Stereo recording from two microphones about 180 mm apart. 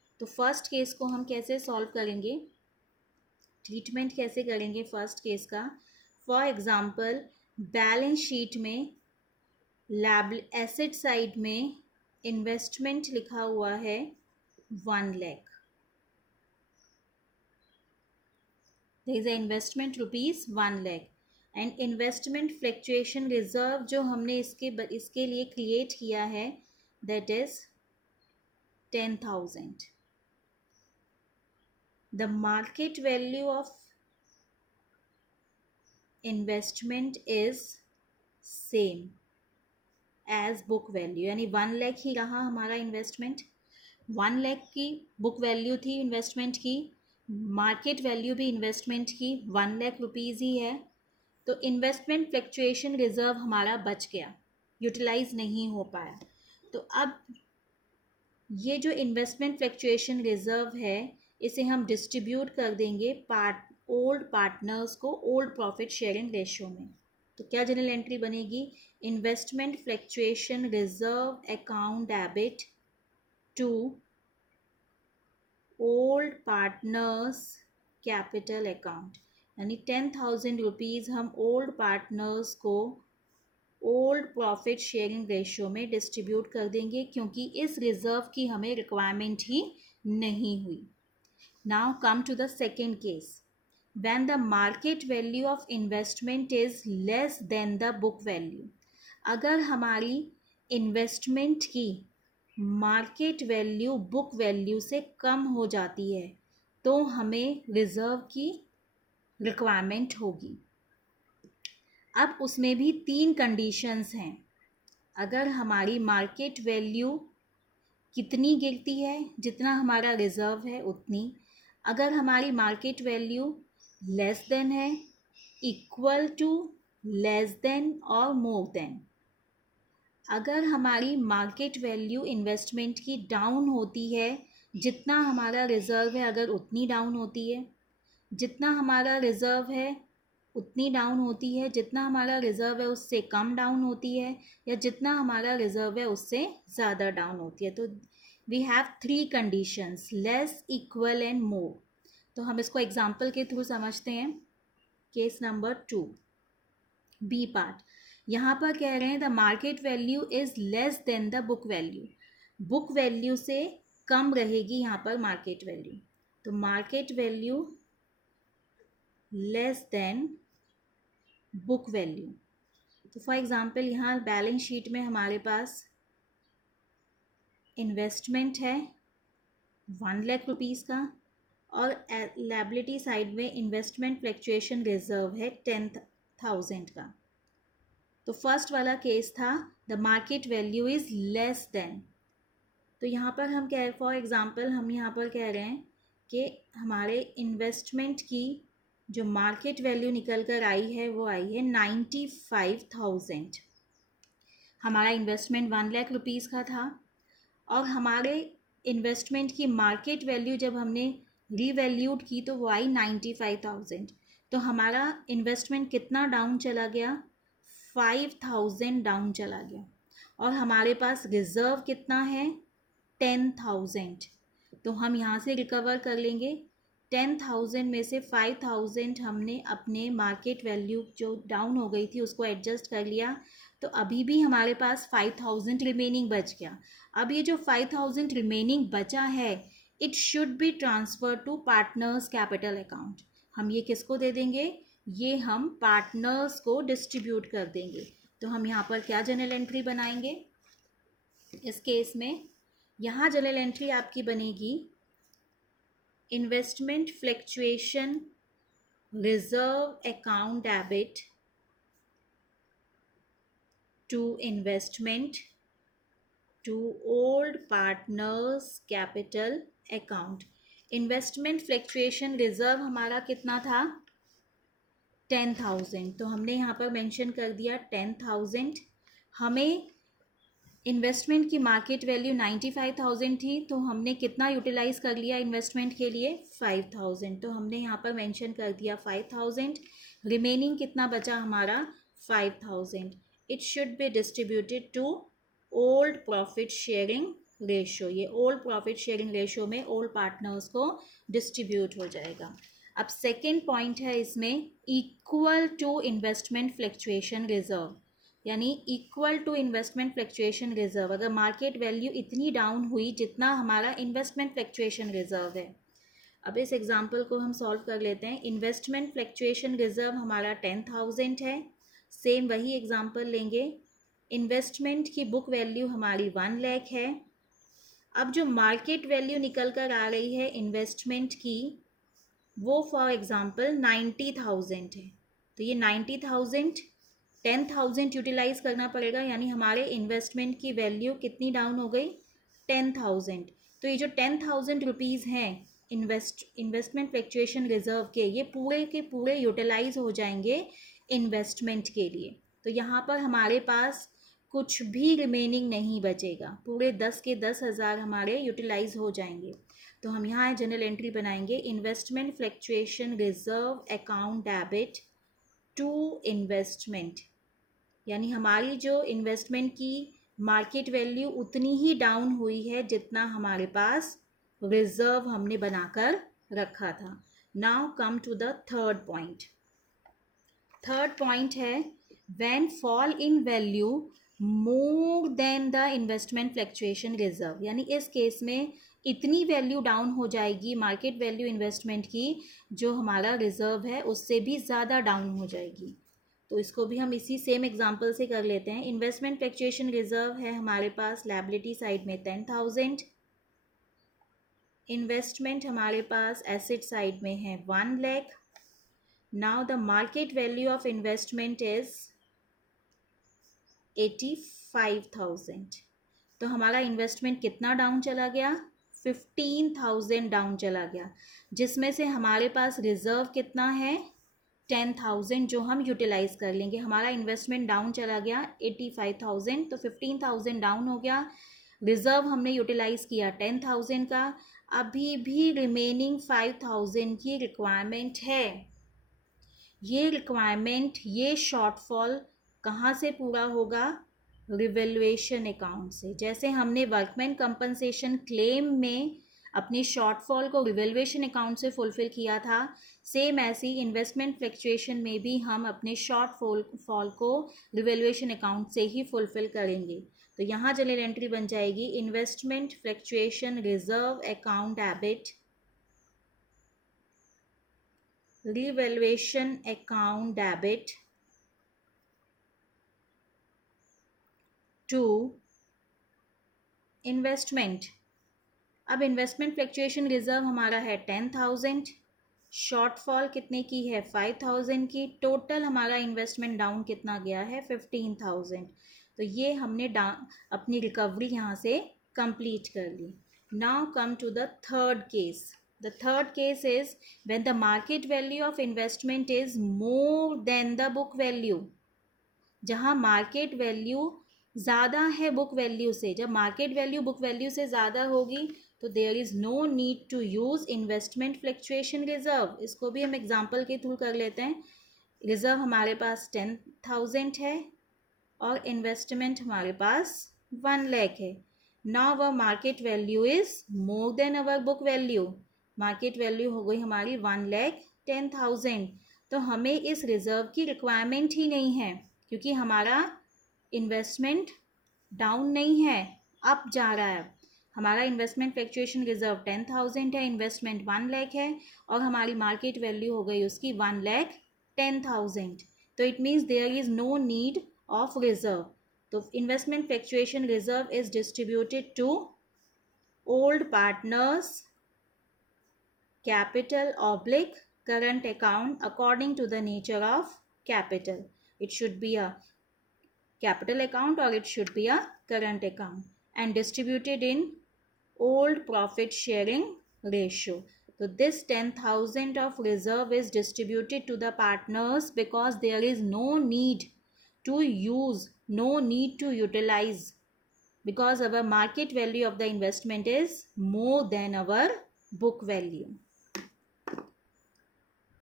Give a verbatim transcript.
तो first case को हम कैसे सॉल्व करेंगे, ट्रीटमेंट कैसे करेंगे फर्स्ट केस का। फॉर एग्जांपल बैलेंस शीट में एसेट साइड में इन्वेस्टमेंट लिखा हुआ है one lakh, there is a investment rupees one lakh and investment fluctuation reserve जो हमने इसके इसके लिए क्रिएट किया है that is ten thousand. The market value of investment is same as book value, यानी वन लाख ही रहा हमारा इन्वेस्टमेंट। वन लाख की बुक वैल्यू थी इन्वेस्टमेंट की, मार्केट वैल्यू भी इन्वेस्टमेंट की वन लाख रुपीज़ ही है, तो इन्वेस्टमेंट फ्लक्चुएशन रिजर्व हमारा बच गया, यूटिलाइज नहीं हो पाया। तो अब ये जो इन्वेस्टमेंट फ्लक्चुएशन रिजर्व है इसे हम डिस्ट्रीब्यूट कर देंगे पार्ट ओल्ड पार्टनर्स को ओल्ड प्रॉफिट शेयरिंग रेशियो में। तो क्या जनरल एंट्री बनेगी, investment fluctuation reserve account debit to old partners capital account, यानी टेन थाउजेंड रुपीज़ हम ओल्ड पार्टनर्स को ओल्ड प्रॉफिट शेयरिंग रेशियो में डिस्ट्रीब्यूट कर देंगे क्योंकि इस रिजर्व की हमें रिक्वायरमेंट ही नहीं हुई। Now come to the second case, when the market value of investment is less than the book value। अगर हमारी इन्वेस्टमेंट की मार्केट वैल्यू बुक वैल्यू से कम हो जाती है तो हमें रिजर्व की रिक्वायरमेंट होगी। अब उसमें भी तीन कंडीशंस हैं। अगर हमारी मार्केट वैल्यू कितनी गिरती है, जितना हमारा रिजर्व है उतनी, अगर हमारी मार्केट वैल्यू लेस देन है, इक्वल टू, लेस देन और मोर देन। अगर हमारी मार्केट वैल्यू इन्वेस्टमेंट की डाउन होती है, जितना हमारा रिज़र्व है अगर उतनी डाउन होती है, जितना हमारा रिज़र्व है उतनी डाउन होती है, जितना हमारा रिज़र्व है उससे कम डाउन होती है, या जितना हमारा रिज़र्व है उससे ज़्यादा डाउन होती है। तो we have three conditions, less, equal and more. तो हम इसको एग्जाम्पल के थ्रू समझते हैं। Case number two, B part, यहाँ पर कह रहे हैं the market value is less than the book value, book value से कम रहेगी यहाँ पर मार्केट वैल्यू। तो market value less than book value. तो फॉर एग्ज़ाम्पल यहाँ बैलेंस शीट में हमारे पास इन्वेस्टमेंट है वन लाख रुपीज़ का और लायबिलिटी साइड में इन्वेस्टमेंट फ्लक्चुएशन रिजर्व है टेन थाउजेंड का। तो फर्स्ट वाला केस था the market value is less than. तो यहाँ पर हम कह फॉर एग्ज़ाम्पल हम यहाँ पर कह रहे हैं कि हमारे इन्वेस्टमेंट की जो मार्केट वैल्यू निकल कर आई है वो आई है नाइन्टी फाइव थाउजेंड। हमारा इन्वेस्टमेंट वन लाख रुपीज़ का था और हमारे इन्वेस्टमेंट की मार्केट वैल्यू जब हमने रीवैल्यूड की तो वो आई नाइन्टी फाइव थाउजेंड। तो हमारा इन्वेस्टमेंट कितना डाउन चला गया, फाइव थाउजेंड डाउन चला गया। और हमारे पास रिज़र्व कितना है, टेन थाउजेंड। तो हम यहाँ से रिकवर कर लेंगे। टेन थाउजेंड में से फाइव थाउजेंड हमने अपने मार्केट वैल्यू जो डाउन हो गई थी उसको एडजस्ट कर लिया, तो अभी भी हमारे पास फाइव थाउजेंड रिमेनिंग बच गया। अब ये जो फाइव थाउजेंड रिमेनिंग बचा है it should be transfer to partners capital account. हम ये किसको दे देंगे, ये हम पार्टनर्स को डिस्ट्रीब्यूट कर देंगे। तो हम यहाँ पर क्या जनरल एंट्री बनाएंगे इस केस में, यहाँ जनरल एंट्री आपकी बनेगी investment fluctuation reserve account debit to investment to old partners capital account. Investment fluctuation reserve हमारा कितना था, टेन थाउजेंड। तो हमने यहाँ पर मेंशन कर दिया टेन थाउजेंड। हमें इन्वेस्टमेंट की market value ninety five thousand थी, तो हमने कितना यूटिलाइज कर लिया इन्वेस्टमेंट के लिए, फाइव थाउजेंड। तो हमने यहाँ पर मेंशन कर दिया फाइव थाउजेंड। रिमेनिंग कितना बचा हमारा, five thousand. It should be distributed to old profit sharing ratio, ये ओल्ड प्रॉफिट शेयरिंग रेशो में ओल्ड पार्टनर्स को डिस्ट्रीब्यूट हो जाएगा। अब सेकेंड पॉइंट है इसमें equal to investment fluctuation reserve, यानी equal to investment fluctuation reserve. अगर मार्केट वैल्यू इतनी डाउन हुई जितना हमारा इन्वेस्टमेंट फ्लक्चुएशन रिजर्व है। अब इस एग्जांपल को हम सॉल्व कर लेते हैं। इन्वेस्टमेंट फ्लक्चुएशन रिजर्व हमारा टेन थाउजेंड है। सेम वही एग्जांपल लेंगे। इन्वेस्टमेंट की बुक वैल्यू हमारी वन लाख है। अब जो मार्केट वैल्यू निकल कर आ रही है इन्वेस्टमेंट की, वो फॉर एग्जांपल नाइन्टी थाउजेंड है। तो ये ninety thousand ten thousand utilise करना पड़ेगा, यानी हमारे इन्वेस्टमेंट की वैल्यू कितनी डाउन हो गई, टेन थाउजेंड। तो ये जो टेन थाउजेंड रुपीज़ हैं इन्वेस्ट इन्वेस्टमेंट फ्लक्चुएशन रिजर्व के, ये पूरे के पूरे यूटिलाइज़ हो जाएंगे इन्वेस्टमेंट के लिए। तो यहाँ पर हमारे पास कुछ भी रिमेनिंग नहीं बचेगा, पूरे दस के दस हज़ार हमारे यूटिलाइज़ हो जाएंगे। तो हम यहाँ जनरल एंट्री बनाएंगे, investment fluctuation reserve account debit to investment, यानी हमारी जो इन्वेस्टमेंट की मार्केट वैल्यू उतनी ही डाउन हुई है जितना हमारे पास रिजर्व हमने बनाकर रखा था। Now come to the third point. Third point है when fall in value more than the investment fluctuation reserve, यानी इस केस में इतनी वैल्यू डाउन हो जाएगी मार्केट वैल्यू इन्वेस्टमेंट की जो हमारा रिजर्व है उससे भी ज़्यादा डाउन हो जाएगी। तो इसको भी हम इसी सेम एग्जांपल से कर लेते हैं। इन्वेस्टमेंट फ्लक्चुएशन रिजर्व है हमारे पास लायबिलिटी साइड में टेन थाउजेंड, इन्वेस्टमेंट हमारे पास एसेट साइड में है one lakh. Now the market value of investment is eighty five thousand. तो हमारा इन्वेस्टमेंट कितना डाउन चला गया, फिफ्टीन थाउजेंड डाउन चला गया, जिसमें से हमारे पास रिजर्व कितना है, टेन थाउजेंड, जो हम यूटिलाइज़ कर लेंगे। हमारा इन्वेस्टमेंट डाउन चला गया एटी फाइव थाउजेंड, तो फिफ्टीन थाउजेंड डाउन हो गया। रिजर्व हमने यूटिलाइज़ किया टेन थाउजेंड का, अभी भी रिमेनिंग फाइव थाउजेंड की रिक्वायरमेंट है। ये रिक्वायरमेंट, ये शॉर्टफॉल कहाँ से पूरा होगा, रिवैल्यूएशन अकाउंट से। जैसे हमने वर्कमैन कंपनसेशन क्लेम में अपनी शॉर्टफॉल को रिवैल्यूएशन अकाउंट से फुलफ़िल किया था, सेम ऐसी इन्वेस्टमेंट फ्लक्चुएशन में भी हम अपने शॉर्टफॉल फॉल को रिवैल्यूएशन अकाउंट से ही फुलफ़िल करेंगे। तो यहाँ जनरल एंट्री बन जाएगी investment fluctuation reserve account debit revaluation account debit to investment. अब इन्वेस्टमेंट फ्लक्चुएशन रिजर्व हमारा है टेन थाउजेंड, शॉर्टफॉल कितने की है, फाइव थाउजेंड की। टोटल हमारा इन्वेस्टमेंट डाउन कितना गया है, फिफ्टीन थाउजेंड। तो ये हमने डाउन अपनी रिकवरी यहाँ से कंप्लीट कर ली। Now come to the third case. The third case is when the market value of investment is more than the book value. जहाँ मार्केट वैल्यू ज़्यादा है बुक वैल्यू से, जब मार्केट वैल्यू बुक वैल्यू से ज़्यादा होगी तो there is no need to use investment fluctuation reserve. इसको भी हम एग्जांपल के थ्रू कर लेते हैं। रिजर्व हमारे पास टेन थाउजेंड है और इन्वेस्टमेंट हमारे पास वन लाख है। Now our market value is more than our book value. Market value हो गई हमारी वन लाख टेन थाउजेंड। तो हमें इस रिजर्व की रिक्वायरमेंट ही नहीं है, क्योंकि हमारा इन्वेस्टमेंट डाउन नहीं है, अप जा रहा है। हमारा investment fluctuation reserve ten thousand है, इन्वेस्टमेंट वन लाख है और हमारी मार्केट वैल्यू हो गई उसकी वन लाख टेन थाउजेंड। तो it means there is no need of reserve. तो investment fluctuation reserve is distributed to old partners capital oblique current account according to the nature of capital. It should be a capital account or it should be a current account and distributed in old profit sharing ratio. So this ten thousand of reserve is distributed to the partners because there is no need to use, no need to utilize, because our market value of the investment is more than our book value.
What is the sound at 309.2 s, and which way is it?
Speech, 55° right (ahead or behind).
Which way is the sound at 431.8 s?
55° right (ahead or behind).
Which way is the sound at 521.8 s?
60° right (ahead or behind).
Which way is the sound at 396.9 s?
70° right (ahead or behind).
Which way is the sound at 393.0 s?
55° right (ahead or behind).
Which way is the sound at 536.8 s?
50° right (ahead or behind).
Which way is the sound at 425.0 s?
45° right (ahead or behind).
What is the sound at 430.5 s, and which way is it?
A woman's voice, 55° right (ahead or behind).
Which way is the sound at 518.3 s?
60° right (ahead or behind).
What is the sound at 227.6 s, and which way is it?
Speech, 65° right (ahead or behind).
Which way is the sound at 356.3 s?
70° right (ahead or behind).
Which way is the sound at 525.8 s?
60° right (ahead or behind).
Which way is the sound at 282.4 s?
60° right (ahead or behind).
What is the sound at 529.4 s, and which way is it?
A woman's voice, 55° right (ahead or behind).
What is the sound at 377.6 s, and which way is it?
A woman's voice, 70° right (ahead or behind).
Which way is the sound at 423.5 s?
55° right (ahead or behind).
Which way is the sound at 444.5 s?
65° right (ahead or behind).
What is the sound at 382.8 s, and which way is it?
A woman's voice, 50° right (ahead or behind).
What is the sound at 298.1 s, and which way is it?
Speech, 65° right (ahead or behind).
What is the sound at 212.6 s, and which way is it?
Speech, 55° right (ahead or behind).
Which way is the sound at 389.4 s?
55° right (ahead or behind).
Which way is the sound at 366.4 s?
65° right (ahead or behind).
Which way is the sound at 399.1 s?
60° right (ahead or behind).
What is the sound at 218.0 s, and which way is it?
Speech, 55° right (ahead or behind).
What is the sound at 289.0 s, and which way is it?
Speech, 60° right (ahead or behind).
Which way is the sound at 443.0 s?
60° right (ahead or behind).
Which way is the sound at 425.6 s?
65° right (ahead or behind).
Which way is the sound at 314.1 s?
50° right (ahead or behind).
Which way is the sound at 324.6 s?
75° right (ahead or behind).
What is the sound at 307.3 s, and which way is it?
Speech, 50° right (ahead or behind).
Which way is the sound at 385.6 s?
55° right (ahead or behind).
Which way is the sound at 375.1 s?
65° right (ahead or behind).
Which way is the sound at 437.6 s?
55° right (ahead or behind).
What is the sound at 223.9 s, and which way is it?
Speech, 55° right (ahead or behind).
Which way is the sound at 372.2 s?
80° right.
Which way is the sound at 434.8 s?
65° right (ahead or behind).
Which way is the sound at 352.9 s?
60° right (ahead or behind).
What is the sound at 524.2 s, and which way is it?
A woman's voice, 60° right (ahead or behind).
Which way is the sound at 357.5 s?
55° right (ahead or behind).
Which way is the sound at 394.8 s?
50° right (ahead or behind).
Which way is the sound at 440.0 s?
65° right (ahead or behind).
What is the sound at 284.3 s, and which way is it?
Speech, 55° right (ahead or behind).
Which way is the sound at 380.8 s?
55° right (ahead or behind).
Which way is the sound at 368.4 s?
65° right (ahead or behind).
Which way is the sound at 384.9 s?
65° right (ahead or behind).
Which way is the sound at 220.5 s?
70° right (ahead or behind).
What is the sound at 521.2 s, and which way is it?
Speech, 50° right (ahead or behind).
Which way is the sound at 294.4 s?
75° right (ahead or behind).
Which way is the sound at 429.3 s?
65° right (ahead or behind).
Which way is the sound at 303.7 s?
60° right (ahead or behind).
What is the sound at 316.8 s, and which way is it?
Speech, 70° right (ahead or behind).